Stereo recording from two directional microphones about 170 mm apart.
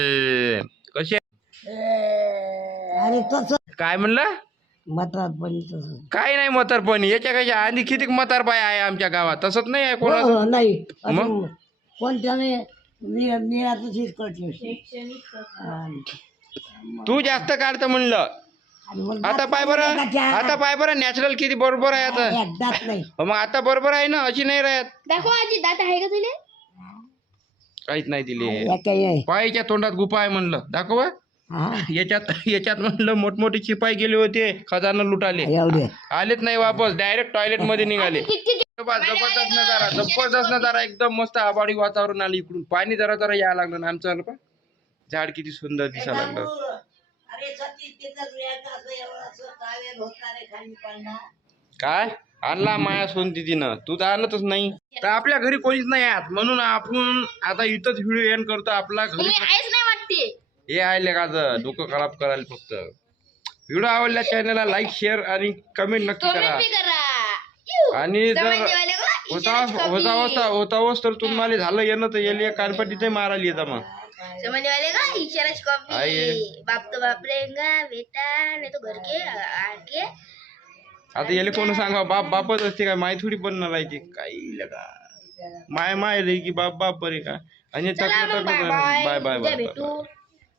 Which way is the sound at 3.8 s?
Centre (ahead or behind).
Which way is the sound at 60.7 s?
Centre (ahead or behind).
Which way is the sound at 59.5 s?
30° left (ahead or behind).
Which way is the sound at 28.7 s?
30° left (ahead or behind).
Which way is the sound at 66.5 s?
20° left (ahead or behind).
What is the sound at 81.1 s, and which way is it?
A man's voice, 5° left (ahead or behind).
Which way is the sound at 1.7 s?
35° right (ahead or behind).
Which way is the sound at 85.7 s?
Centre (ahead or behind).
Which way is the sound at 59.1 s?
50° left (ahead or behind).